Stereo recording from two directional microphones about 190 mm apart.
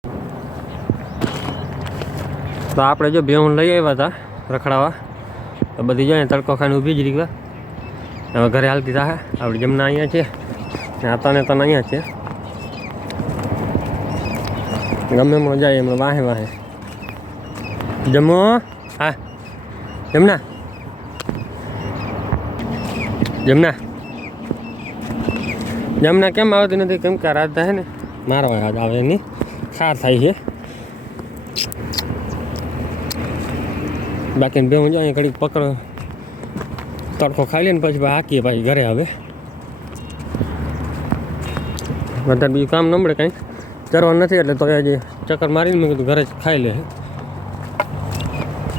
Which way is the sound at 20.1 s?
15° left (ahead or behind).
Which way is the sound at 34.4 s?
45° left (ahead or behind).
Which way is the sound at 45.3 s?
25° left (ahead or behind).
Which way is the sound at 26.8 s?
15° right (ahead or behind).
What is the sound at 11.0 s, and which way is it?
Speech, 15° left (ahead or behind).